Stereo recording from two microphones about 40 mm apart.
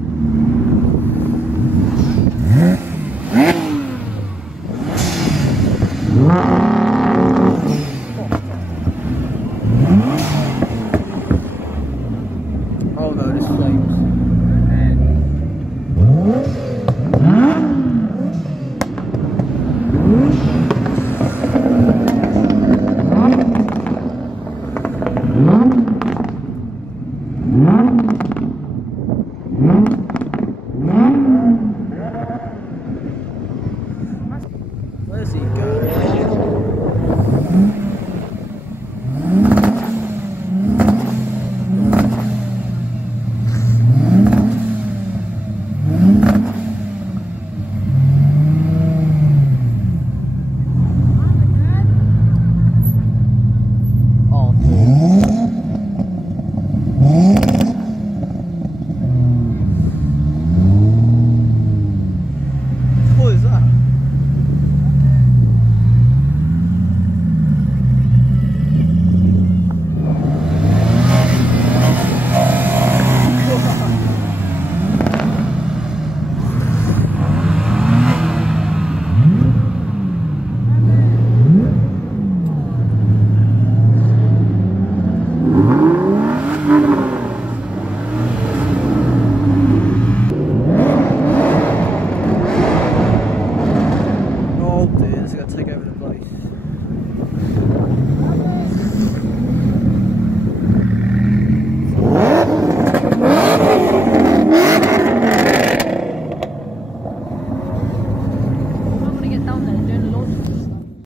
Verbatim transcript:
Oh no, this flames. Where's he going?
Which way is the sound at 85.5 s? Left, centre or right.
Right.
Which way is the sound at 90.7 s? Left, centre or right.
Left.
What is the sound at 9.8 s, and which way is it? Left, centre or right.
Vehicle, right.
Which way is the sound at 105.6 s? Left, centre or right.
Right.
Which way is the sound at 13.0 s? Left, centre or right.
Left.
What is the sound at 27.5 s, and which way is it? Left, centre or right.
Vehicle, left.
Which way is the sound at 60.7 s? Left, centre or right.
Right.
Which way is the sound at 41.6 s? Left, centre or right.
Right.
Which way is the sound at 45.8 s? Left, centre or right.
Right.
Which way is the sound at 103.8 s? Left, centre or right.
Right.